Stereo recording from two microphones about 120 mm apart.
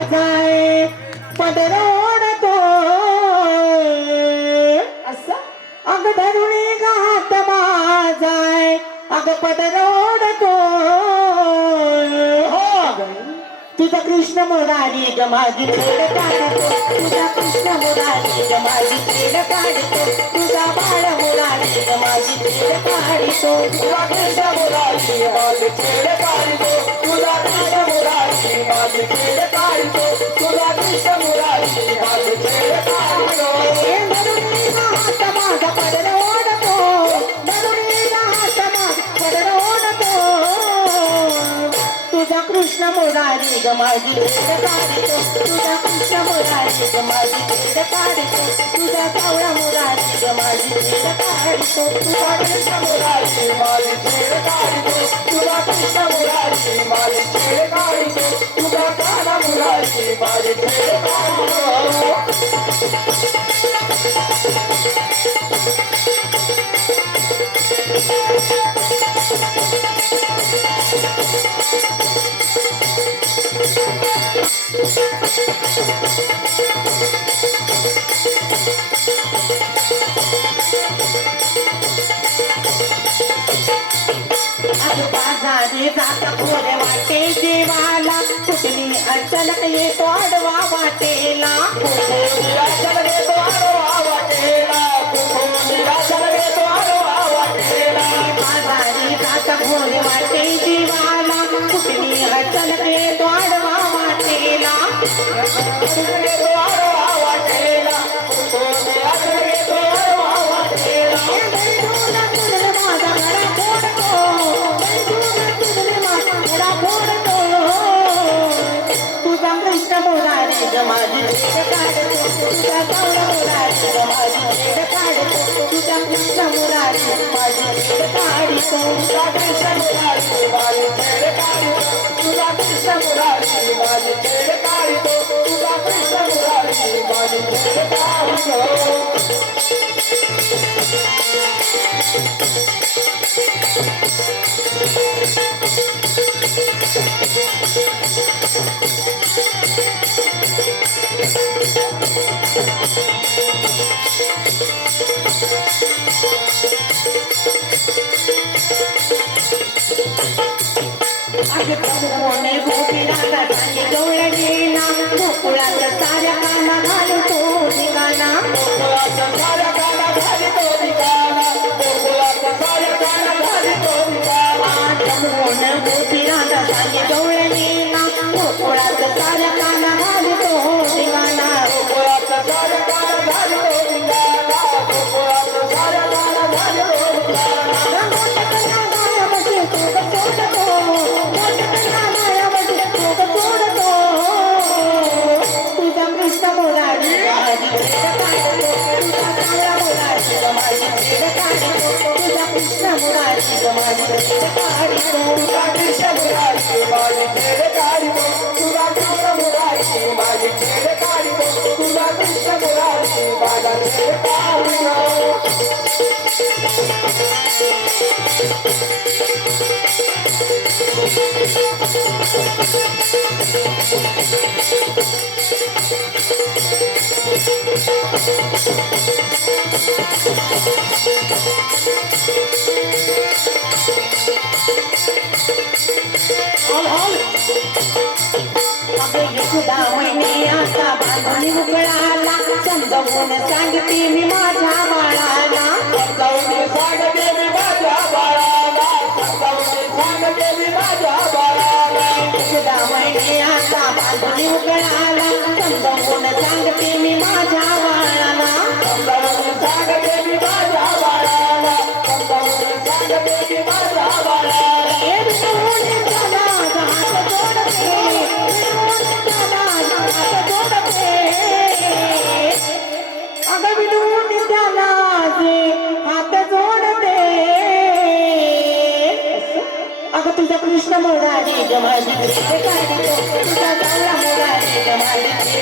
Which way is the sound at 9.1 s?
30° left (ahead or behind).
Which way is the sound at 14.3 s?
30° left (ahead or behind).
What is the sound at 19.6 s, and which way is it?
Speech, 20° left (ahead or behind).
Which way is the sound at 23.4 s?
25° left (ahead or behind).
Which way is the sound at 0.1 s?
25° left (ahead or behind).